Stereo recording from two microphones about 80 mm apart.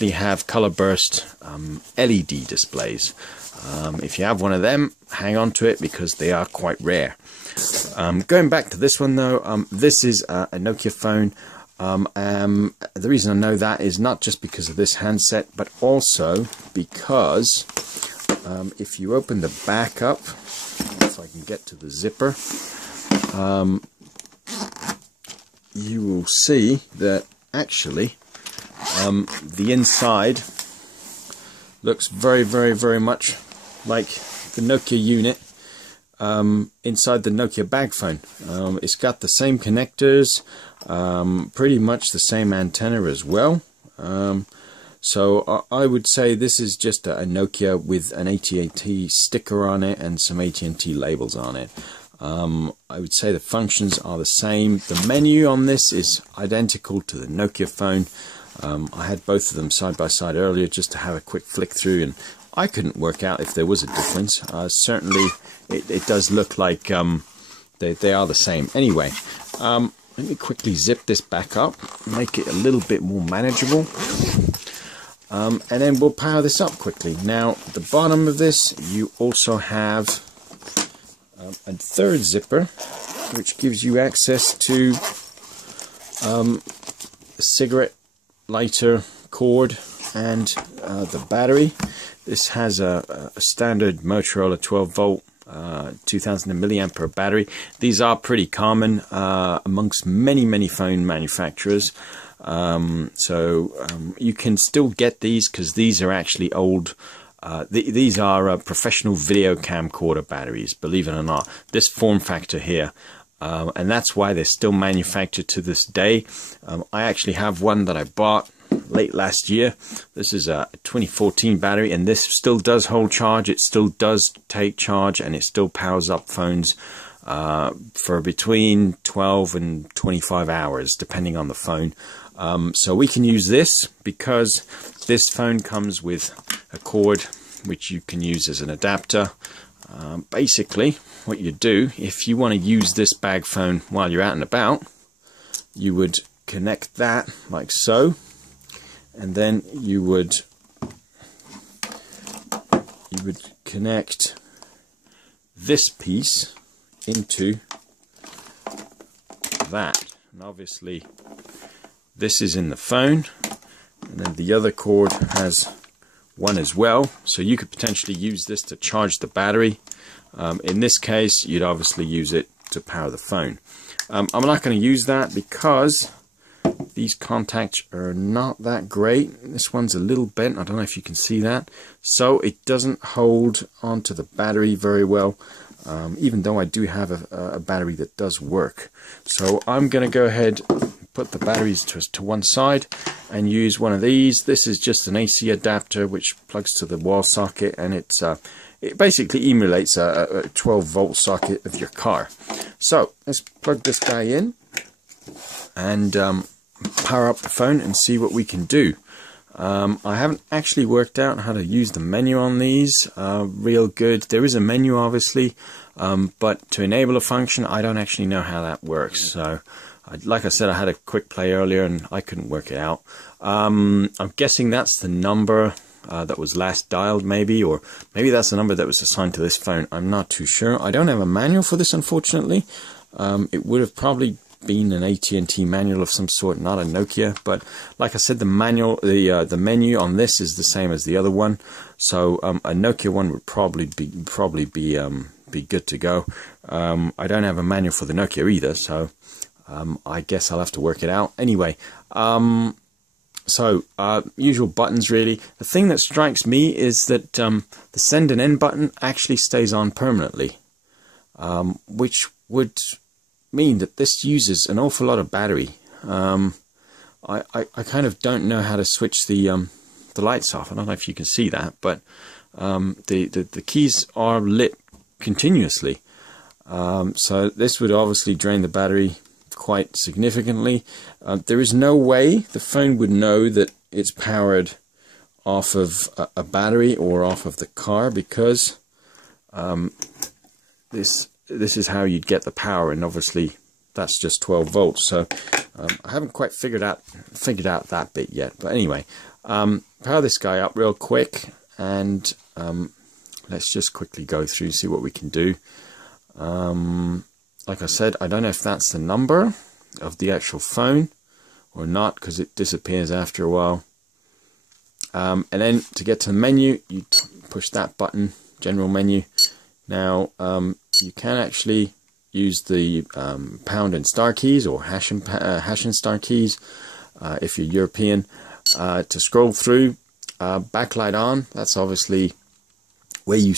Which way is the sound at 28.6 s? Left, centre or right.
Centre.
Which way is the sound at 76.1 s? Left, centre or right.
Right.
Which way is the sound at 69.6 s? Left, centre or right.
Left.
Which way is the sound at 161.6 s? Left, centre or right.
Right.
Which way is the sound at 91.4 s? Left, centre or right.
Right.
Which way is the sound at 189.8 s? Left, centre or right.
Centre.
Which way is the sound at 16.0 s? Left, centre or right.
Right.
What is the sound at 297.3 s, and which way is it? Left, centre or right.
Speech, right.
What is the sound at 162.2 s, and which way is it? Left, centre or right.
Speech, centre.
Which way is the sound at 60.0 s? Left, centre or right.
Right.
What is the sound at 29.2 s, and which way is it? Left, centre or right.
Speech, right.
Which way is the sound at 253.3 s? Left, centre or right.
Right.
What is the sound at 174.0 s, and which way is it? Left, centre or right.
Speech, centre.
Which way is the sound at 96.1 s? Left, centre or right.
Right.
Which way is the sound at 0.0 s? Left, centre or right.
Centre.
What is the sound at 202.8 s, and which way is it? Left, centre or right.
Speech, right.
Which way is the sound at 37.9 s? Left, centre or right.
Right.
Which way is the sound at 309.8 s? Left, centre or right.
Right.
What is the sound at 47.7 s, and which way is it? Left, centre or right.
Speech, right.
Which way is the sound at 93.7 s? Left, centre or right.
Right.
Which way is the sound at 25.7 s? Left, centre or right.
Left.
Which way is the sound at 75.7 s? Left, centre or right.
Right.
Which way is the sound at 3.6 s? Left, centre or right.
Centre.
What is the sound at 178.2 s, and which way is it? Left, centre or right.
Speech, right.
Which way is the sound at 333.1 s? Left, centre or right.
Right.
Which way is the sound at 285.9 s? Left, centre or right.
Right.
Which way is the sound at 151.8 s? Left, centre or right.
Right.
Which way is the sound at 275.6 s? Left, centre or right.
Right.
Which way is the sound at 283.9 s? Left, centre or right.
Right.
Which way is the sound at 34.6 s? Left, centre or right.
Right.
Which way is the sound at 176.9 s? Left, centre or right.
Centre.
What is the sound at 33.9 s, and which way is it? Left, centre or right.
Speech, right.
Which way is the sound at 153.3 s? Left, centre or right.
Right.